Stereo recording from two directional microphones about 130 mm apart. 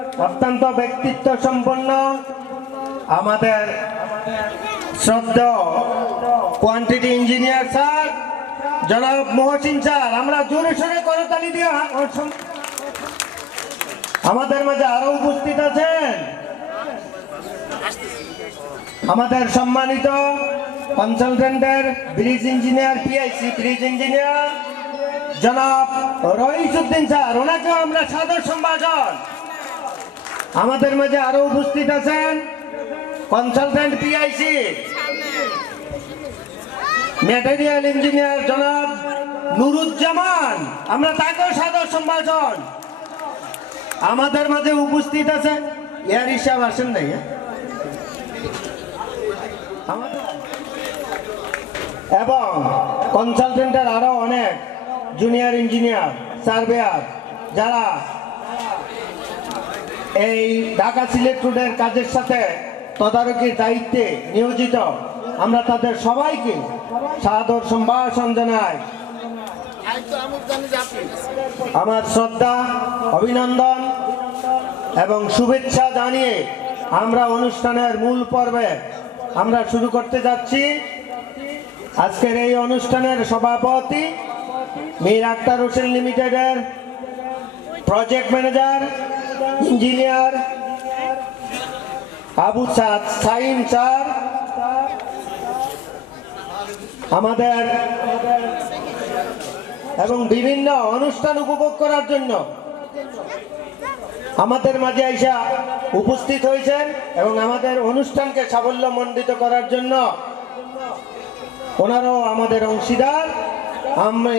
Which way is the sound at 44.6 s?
25° left (ahead or behind).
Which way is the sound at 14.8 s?
10° left (ahead or behind).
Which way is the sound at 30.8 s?
20° left (ahead or behind).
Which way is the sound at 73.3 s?
30° left (ahead or behind).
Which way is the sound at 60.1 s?
40° right (ahead or behind).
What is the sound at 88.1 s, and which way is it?
Speech, 15° left (ahead or behind).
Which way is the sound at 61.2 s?
15° left (ahead or behind).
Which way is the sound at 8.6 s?
20° left (ahead or behind).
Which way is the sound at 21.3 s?
15° left (ahead or behind).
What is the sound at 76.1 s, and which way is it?
Speech, 10° left (ahead or behind).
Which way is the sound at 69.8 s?
20° left (ahead or behind).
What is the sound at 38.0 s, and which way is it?
A man's voice, 35° left (ahead or behind).